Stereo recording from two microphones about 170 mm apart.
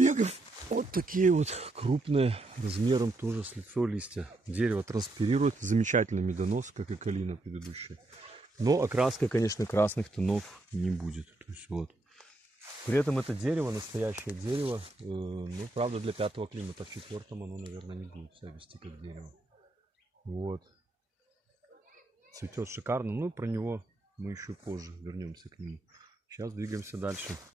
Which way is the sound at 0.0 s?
45° right (ahead or behind).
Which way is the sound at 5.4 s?
50° right (ahead or behind).